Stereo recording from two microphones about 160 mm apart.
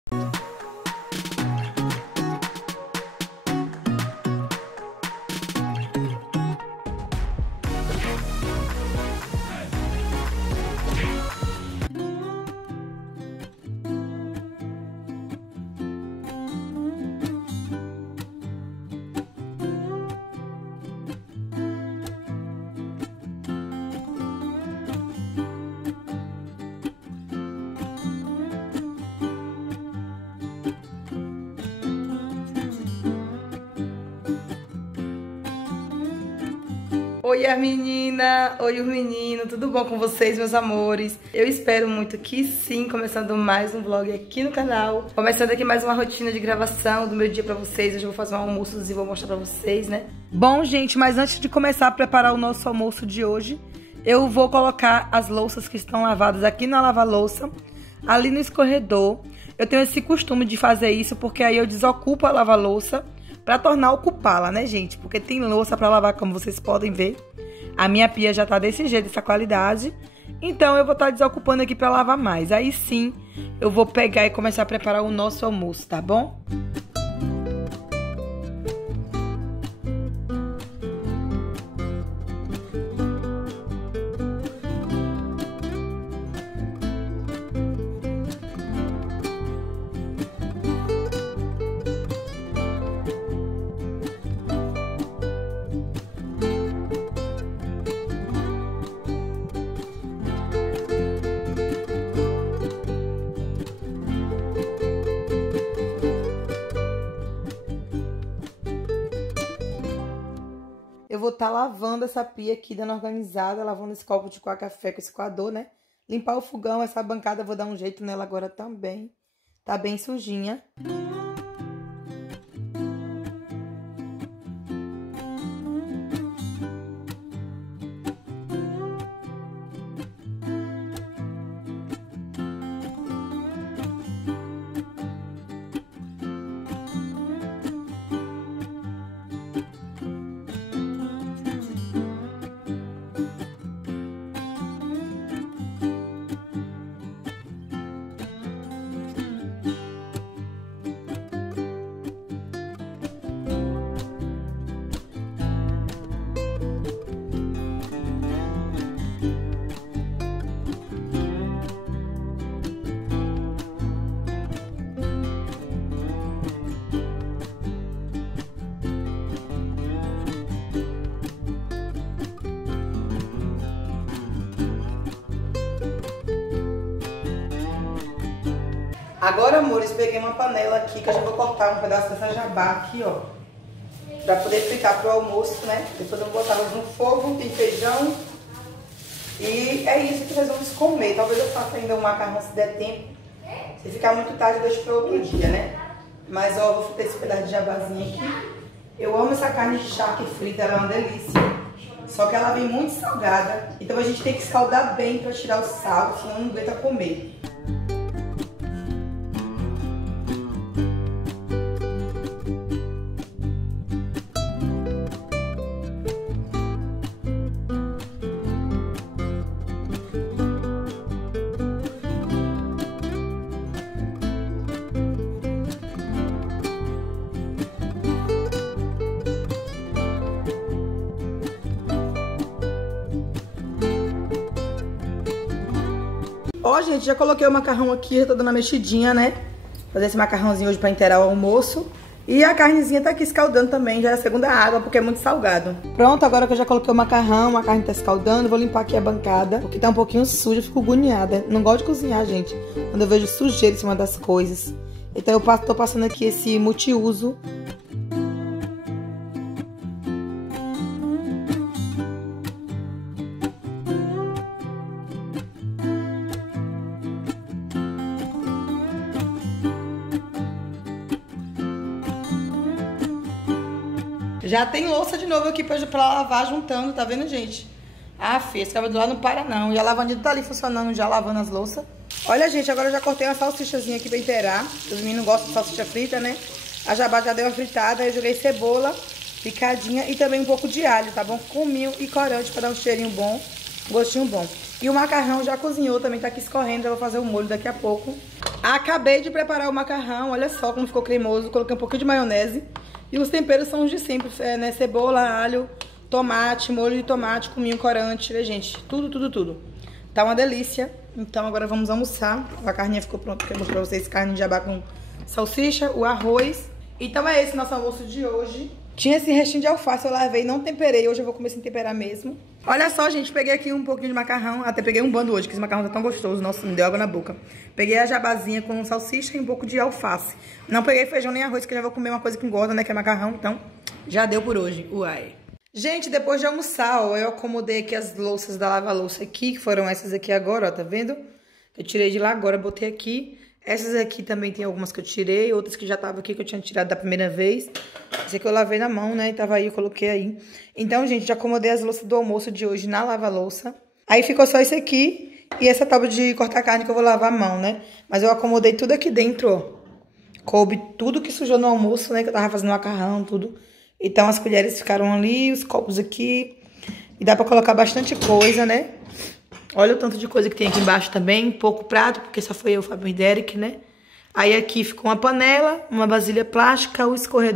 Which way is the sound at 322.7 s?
25° right (ahead or behind).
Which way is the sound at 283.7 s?
5° left (ahead or behind).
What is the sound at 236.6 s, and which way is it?
A woman's voice, 30° left (ahead or behind).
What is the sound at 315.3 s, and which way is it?
A woman's voice, 10° left (ahead or behind).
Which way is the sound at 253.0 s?
25° left (ahead or behind).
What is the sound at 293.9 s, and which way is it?
Speech, 10° left (ahead or behind).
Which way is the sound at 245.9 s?
30° left (ahead or behind).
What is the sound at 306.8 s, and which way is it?
A woman's voice, 10° left (ahead or behind).